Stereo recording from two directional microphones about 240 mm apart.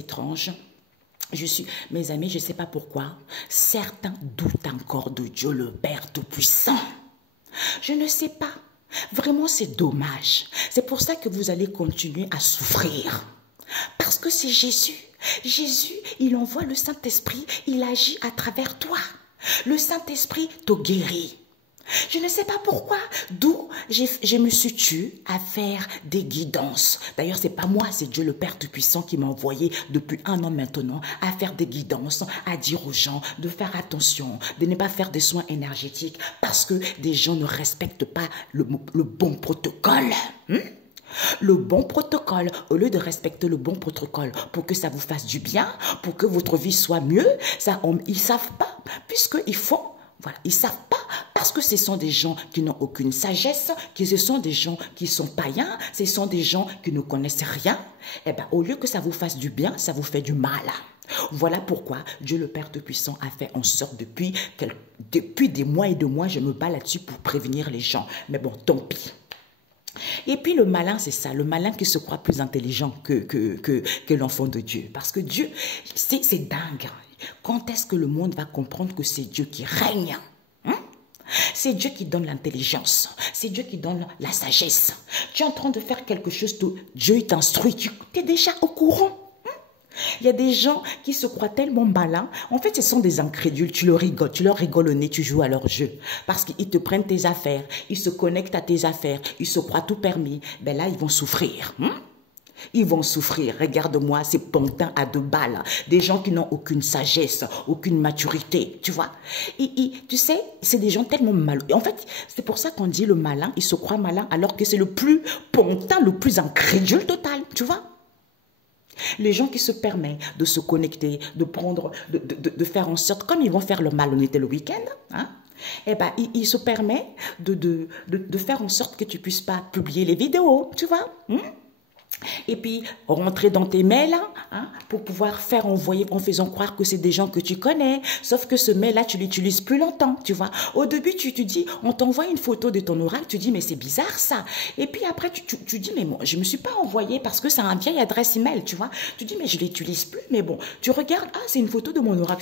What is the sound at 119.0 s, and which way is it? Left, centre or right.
Speech, left.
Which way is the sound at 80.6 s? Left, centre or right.
Left.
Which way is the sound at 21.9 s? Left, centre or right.
Left.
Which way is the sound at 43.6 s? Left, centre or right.
Left.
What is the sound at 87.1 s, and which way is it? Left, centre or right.
A woman's voice, left.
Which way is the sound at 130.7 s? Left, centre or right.
Left.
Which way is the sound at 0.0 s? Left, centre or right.
Left.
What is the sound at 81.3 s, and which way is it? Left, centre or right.
Speech, left.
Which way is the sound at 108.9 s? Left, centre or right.
Left.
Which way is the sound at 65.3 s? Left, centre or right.
Left.